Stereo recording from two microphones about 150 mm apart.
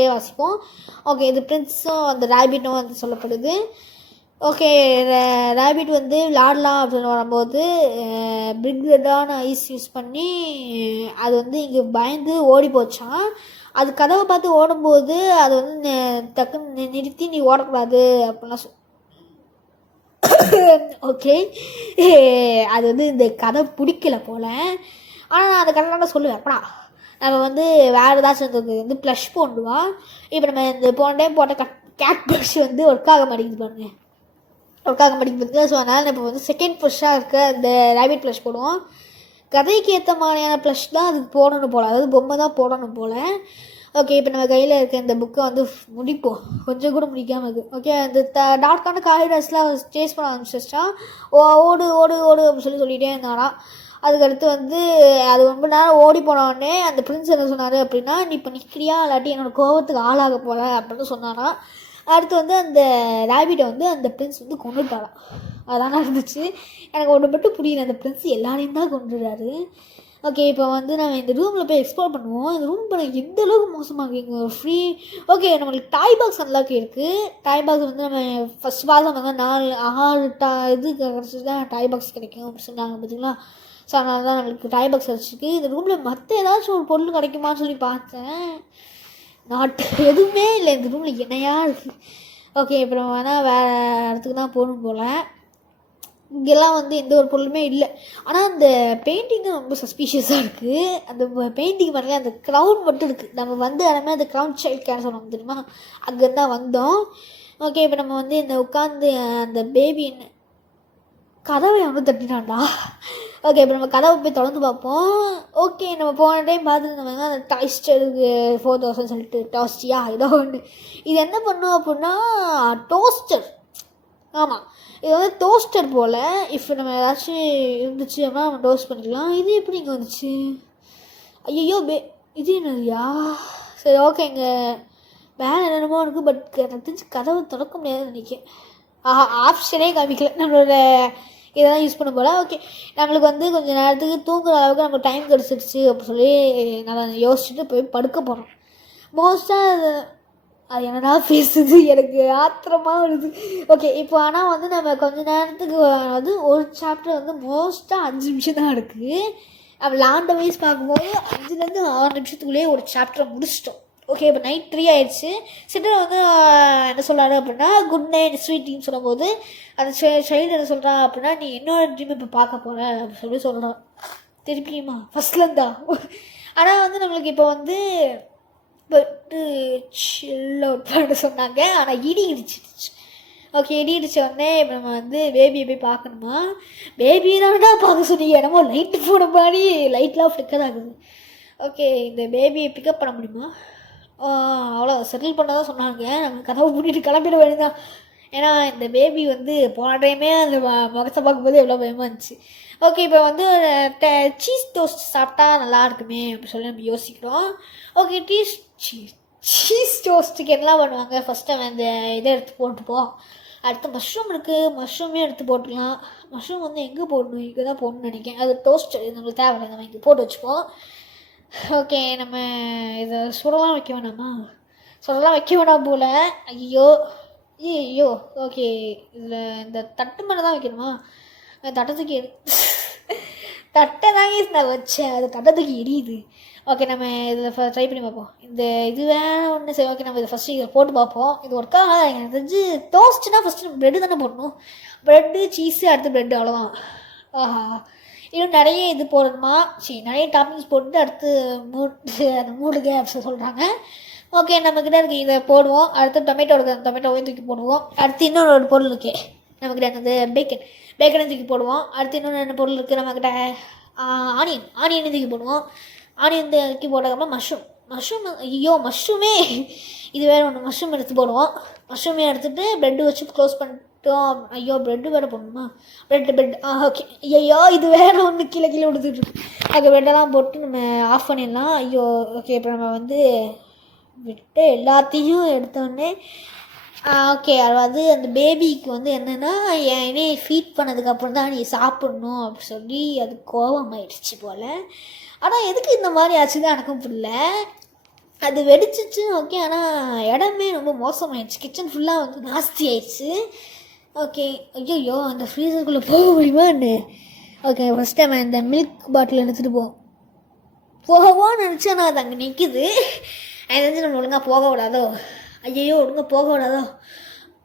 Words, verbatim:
வாசிப்போம். ஓகே, இது பிரின்ஸும் அந்த ரேபிட்டும் வந்து சொல்லப்படுது. ஓகே, ரேபிட் வந்து விளாடலாம் அப்படின்னு வரும்போது பிக் ரெட்டான ஐஸ் யூஸ் பண்ணி அது வந்து இங்கே பயந்து ஓடி போச்சான். அது கதவை பார்த்து ஓடும்போது அது வந்து டக்குன்னு நிறுத்தி நீ ஓடக்கூடாது அப்படின்லாம் சொல் ஓகே, அது வந்து இந்த கதை பிடிக்கல போல். ஆனால் நான் அந்த கதைலாம் தான் சொல்லுவேன். அப்படா நம்ம வந்து வேறு ஏதாச்சும் வந்து ப்ளஷ் போண்டுவோம். இப்போ நம்ம இந்த போன டைம் போட்ட கட் கேட் ப்ளஷ் வந்து ஒர்க் ஆக மாட்டேங்குது பாருங்க, ஒர்க் ஆக மாட்டேங்குது. ஸோ அதனால் இப்போ வந்து செகண்ட் ப்ளஷ்ஷாக இருக்க இந்த ரேபிட் ப்ளஷ் போடுவோம். கதைக்கு ஏற்ற மாதிரியான ப்ளஷ் தான் அதுக்கு போடணும் போல், அதாவது பொம்மை தான் போடணும் போல். ஓகே, இப்போ நம்ம கையில் இருக்க இந்த புக்கை வந்து முடிப்போம், கொஞ்சம் கூட முடிக்காமல் இருக்குது. ஓகே, இந்த த டார்க்கான காரிடார்ஸ்லாம் சேஸ் பண்ண ஆரம்பிச்சிச்சா, ஓ ஓடு ஓடு ஓடு அப்படின்னு சொல்லி சொல்லிகிட்டே இருந்தானா. அதுக்கடுத்து வந்து அது ரொம்ப நேரம் ஓடி போனோடனே அந்த பிரின்ஸ் என்ன சொன்னார் அப்படின்னா, நீ இப்போ நிற்கிறியா இல்லாட்டி என்னோடய கோபத்துக்கு ஆளாக போகிற அப்படின்னு சொன்னானா. அடுத்து வந்து அந்த ரேபிட்டை வந்து அந்த பிரின்ஸ் வந்து கொண்டுட்டாராம். அதான இருந்துச்சு. எனக்கு ஒன்று மட்டும் புரியல, அந்த பிரின்ஸ் எல்லாரையும் தான் கொண்டுறாரு. ஓகே, இப்போ வந்து நம்ம இந்த ரூமில் போய் எக்ஸ்ப்ளோர் பண்ணுவோம். இந்த ரூம் பண்ண எந்த அளவுக்கு மோசமாக இருக்குது. ஃப்ரீ ஓகே, நம்மளுக்கு டாய் பாக்ஸ் அன்லாக் இருக்குது. டாய் பாக்ஸ் வந்து நம்ம ஃபஸ்ட் பாக்ஸ் வந்து நாலு ஆறு டா இது கிடச்சி தான் டாய் பாக்ஸ் கிடைக்கும் அப்படின்னு சொன்னாங்க பார்த்தீங்களா. ஸோ அதனால தான் நம்மளுக்கு டாய் பாக்ஸ் கிடச்சிருக்கு. இந்த ரூமில் மற்ற ஏதாச்சும் ஒரு பொருள் கிடைக்குமான்னு சொல்லி பார்த்தேன், நாட் எதுவுமே இல்லை இந்த ரூமில், என்னையா இருக்குது. ஓகே, அப்புறம் வேணால் வேறு இடத்துக்கு தான் போகணும் போல். இங்கெல்லாம் வந்து எந்த ஒரு பொருளுமே இல்லை. ஆனால் அந்த பெயிண்டிங் தான் ரொம்ப சஸ்பீஷியஸாக இருக்குது. அந்த பெயிண்டிங் பாருங்க, அந்த க்ரௌன் மட்டும் இருக்குது. நம்ம வந்து இடமே அந்த க்ரௌன் சைல்ட் கேர் சொன்னாங்க தெரியுமா, அங்கே தான் வந்தோம். ஓகே, இப்போ நம்ம வந்து இந்த உட்காந்து அந்த பேபி என்ன கதவை வந்து தட்டினாண்டா. ஓகே, இப்போ நம்ம கதவை போய் தொடர்ந்து பார்ப்போம். ஓகே, நம்ம போன டைம் பார்த்துருந்தோம் அந்த டாய்ஸ்டருக்கு ஃபோர் தௌசண்ட் சொல்லிட்டு டாஸ்டியா ஏதோ ஒன்று. இது என்ன பண்ணும் அப்படின்னா டோஸ்டர். ஆமாம், இது வந்து டோஸ்டர் போல். இப்போ நம்ம ஏதாச்சும் இருந்துச்சு அப்படின்னா நம்ம டோஸ்ட் பண்ணிக்கலாம். இது எப்படி இங்கே வந்துச்சு? ஐயோ பே இது என்னதுயா? சரி ஓகே, இங்கே வேறு என்னென்னமோ இருக்குது. பட் எனக்கு தெரிஞ்சு கதவை திறக்க முடியாதுன்னு நினைக்கிறேன். ஆஹா, ஆப்ஷனே காமிக்கல. நம்மளோட இதெல்லாம் யூஸ் பண்ண போல். ஓகே, நம்மளுக்கு வந்து கொஞ்சம் நேரத்துக்கு தூங்குற அளவுக்கு நமக்கு டைம் கிடச்சிடுச்சு அப்படி சொல்லி நல்லா யோசிச்சுட்டு போய் படுக்க போகிறோம். மோஸ்ட்டாக அது அது என்னடா பேசுது, எனக்கு ஆத்திரமாக வருது. ஓகே, இப்போ ஆனால் வந்து நம்ம கொஞ்சம் நேரத்துக்கு வந்து ஒரு சாப்டர் வந்து மோஸ்ட்டாக அஞ்சு நிமிஷம் தான் இருக்குது. நம்ம லாண்ட வைஸ் பார்க்கும்போது அஞ்சுலேருந்து ஆறு நிமிஷத்துக்குள்ளேயே ஒரு சாப்டரை முடிச்சிட்டோம். ஓகே, இப்போ நைட் த்ரீ ஆயிடுச்சு. சிட்டர் வந்து என்ன சொல்கிறாரு அப்படின்னா குட் நைட் ஸ்வீட்டின்னு சொல்லும்போது அந்த சைல்டு என்ன சொல்கிறா அப்படின்னா, நீ என்னோட ட்ரீம் இப்போ பார்க்க போகிற அப்படின்னு சொல்லி சொல்கிறான். திருப்பியுமா ஃபஸ்ட்லேருந்தா? ஆனால் வந்து நம்மளுக்கு இப்போ வந்து பட்டு சில் அவுட் பண்ண சொன்னாங்க. ஆனால் இடி இடிச்சிடுச்சு. ஓகே, இடி இடித்தோடனே இப்போ நம்ம வந்து பேபியை போய் பார்க்கணுமா? பேபி தான்டா பார்க்க சொன்னீங்க, என்னமோ லைட்டு போன மாதிரி லைட்லாம் ஃப்ளிக்கர் ஆகுது. ஓகே, இந்த பேபியை பிக்கப் பண்ண முடியுமா? அவ்வளோ செட்டில் பண்ண தான் சொன்னாங்க. நம்ம கதவை பூட்டிட்டு கிளம்பிட வேண்டியதான். ஏன்னா இந்த பேபி வந்து போன டைமே அந்த முகத்தை பார்க்கும்போது எவ்வளோ பயமாக இருந்துச்சு. ஓகே, இப்போ வந்து சீஸ் டோஸ்ட் சாப்பிட்டா நல்லா இருக்குமே அப்படின்னு சொல்லி நம்ம யோசிக்கிறோம். ஓகே, டீஸ் சீஸ் சீஸ் டோஸ்ட்டுக்கு என்னலாம் பண்ணுவாங்க? ஃபஸ்ட்டு அவன் இந்த இதை எடுத்து போட்டுப்போம். அடுத்து மஷ்ரூம் இருக்குது, மஷ்ரூமே எடுத்து போட்டுக்கலாம். மஷ்ரூம் வந்து எங்கே போடணும்? இங்கே தான் போடணும்னு நினைக்கிறேன். அது டோஸ்ட் நம்மளுக்கு தேவையில்லை, நம்ம இங்கே போட்டு வச்சுப்போம். ஓகே, நம்ம இதை சுடலாம் வைக்க வேணாமா? சுடலாம் வைக்க வேணாம் போல். ஐயோ ஐயோ ஓகே, இதில் இந்த தட்டு மேலே தான் வைக்கணுமா? தட்டத்துக்கு எரி தட்டை தாங்க நான் வச்சேன், அது தட்டத்துக்கு எரியுது. ஓகே, நம்ம இதில் ட்ரை பண்ணி பார்ப்போம். இந்த இது வேறு ஒன்று சரி. ஓகே, நம்ம இதை ஃபஸ்ட்டு இதை போட்டு பார்ப்போம். இது ஒர்க்கா எனக்கு தெரிஞ்சு டோஸ்ட்னா ஃபஸ்ட்டு நம்ம ப்ரெட்டு தானே போடணும். ப்ரெட்டு சீஸு அடுத்து ப்ரெட்டு, அவ்வளோதான். ஆஹா, இன்னும் நிறைய இது போடணுமா? சரி, நிறைய டாப்பிங்ஸ் போட்டு அடுத்து மூட்டு அந்த மூணு கேப்ஸ் சொல்கிறாங்க. ஓகே, நம்மக்கிட்ட இருக்குது, இதை போடுவோம். அடுத்து டொமேட்டோ இருக்குது, அந்த டொமேட்டோவையும் தூக்கி போடுவோம். அடுத்து இன்னொரு ஒரு பொருள் இருக்கே நம்மக்கிட்ட, என்னது பேக்கன், பேக்கனை தூக்கி போடுவோம். அடுத்து இன்னொன்று என்ன பொருள் இருக்குது நம்மக்கிட்ட? ஆனியன், ஆனியனை தூக்கி போடுவோம். ஆனியன் தூக்கி போட்டதுக்கப்புறம் மஷ்ரூம், மஷ்ரூம் ஐயோ மஷ்ரூமே இது வேறு ஒன்று, மஷ்ரூம் எடுத்து போடுவோம். மஷ்ரூமே எடுத்துகிட்டு ப்ரெட்டு வச்சு க்ளோஸ் பண்ணிட்டோம். ஐயோ ப்ரெட்டு வேறு போடணுமா? ப்ரெட்டு ப்ரெட் ஆ ஓகே. ஐயோ இது வேறு ஒன்று கீழே கீழே விடுத்துட்ருக்கு. அதுக்கு ப்ரெட்டெல்லாம் போட்டு நம்ம ஆஃப் பண்ணிடலாம். ஐயோ ஓகே, இப்போ நம்ம வந்து விட்டு எல்லாத்தையும் எடுத்தோடனே ஓகே, அதாவது அந்த பேபிக்கு வந்து என்னென்னா என்னை ஃபீட் பண்ணதுக்கப்புறம் தான் நீ சாப்பிட்ணும் அப்படி சொல்லி அது கோபம் ஆயிடுச்சு போல். ஆனால் எதுக்கு இந்த மாதிரி ஆச்சு தான் எனக்கும் புரியல. அது வெடிச்சிச்சு ஓகே, ஆனால் இடமே ரொம்ப மோசமாயிடுச்சு. கிச்சன் ஃபுல்லாக வந்து நாஸ்தி ஆயிடுச்சு. ஓகே, ஐயோ அந்த ஃப்ரீசருக்குள்ளே போக முடியுமா என்ன? ஓகே, ஃபஸ்ட் டைம் இந்த மில்க் பாட்டில் எடுத்துகிட்டு போவோம். போகவோன்னு நினச்சா நான் அது அங்கே நிற்கிது. அது தெரிஞ்சு நம்ம ஒழுங்காக போக விடாதோ? ஐயோ ஒழுங்காக போக விடாதோ?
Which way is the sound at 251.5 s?
45° left (ahead or behind).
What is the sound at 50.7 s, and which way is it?
A woman's voice, 30° left (ahead or behind).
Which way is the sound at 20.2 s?
40° left (ahead or behind).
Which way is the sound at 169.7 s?
55° left (ahead or behind).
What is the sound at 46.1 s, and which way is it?
A woman's voice, 35° left (ahead or behind).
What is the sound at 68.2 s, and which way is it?
A child's voice, 40° left (ahead or behind).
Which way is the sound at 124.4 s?
35° left (ahead or behind).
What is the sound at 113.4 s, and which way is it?
A child's voice, 40° left (ahead or behind).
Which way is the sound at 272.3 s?
35° left (ahead or behind).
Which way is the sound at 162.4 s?
65° left (ahead or behind).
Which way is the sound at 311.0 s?
45° left (ahead or behind).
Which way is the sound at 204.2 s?
40° left (ahead or behind).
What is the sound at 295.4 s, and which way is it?
A woman's voice, 30° left (ahead or behind).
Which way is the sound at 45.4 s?
25° left (ahead or behind).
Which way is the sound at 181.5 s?
40° left (ahead or behind).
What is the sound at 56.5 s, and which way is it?
A woman's voice, 35° left (ahead or behind).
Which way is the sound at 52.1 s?
25° left (ahead or behind).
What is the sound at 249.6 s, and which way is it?
A woman's voice, 40° left (ahead or behind).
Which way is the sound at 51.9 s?
35° left (ahead or behind).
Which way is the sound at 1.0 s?
35° left (ahead or behind).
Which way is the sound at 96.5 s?
45° left (ahead or behind).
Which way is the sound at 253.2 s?
40° left (ahead or behind).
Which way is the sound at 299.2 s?
35° left (ahead or behind).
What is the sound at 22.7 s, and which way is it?
A woman's voice, 30° left (ahead or behind).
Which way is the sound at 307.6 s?
40° left (ahead or behind).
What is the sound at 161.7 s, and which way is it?
A child's voice, 35° left (ahead or behind).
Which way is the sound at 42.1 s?
25° left (ahead or behind).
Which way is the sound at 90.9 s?
40° left (ahead or behind).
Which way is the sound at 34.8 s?
25° left (ahead or behind).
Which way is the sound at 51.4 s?
30° left (ahead or behind).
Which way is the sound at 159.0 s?
45° left (ahead or behind).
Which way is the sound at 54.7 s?
35° left (ahead or behind).